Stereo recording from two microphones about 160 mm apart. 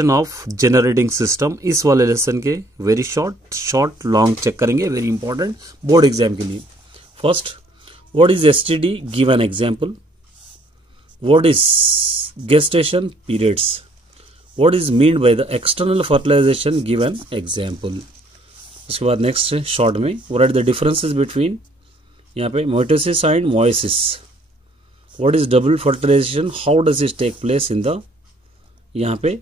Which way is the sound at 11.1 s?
35° right (ahead or behind).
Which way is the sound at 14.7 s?
35° right (ahead or behind).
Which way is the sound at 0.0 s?
20° right (ahead or behind).